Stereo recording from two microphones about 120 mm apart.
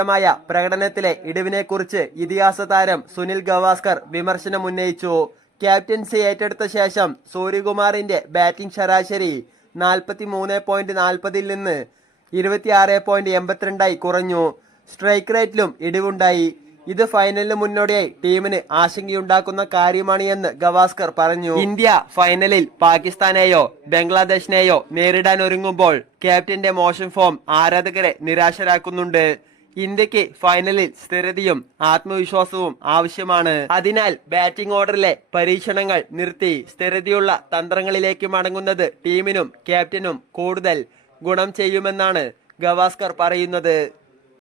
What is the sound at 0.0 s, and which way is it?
Speech, 30° right (ahead or behind).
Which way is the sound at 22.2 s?
30° right (ahead or behind).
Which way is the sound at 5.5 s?
35° right (ahead or behind).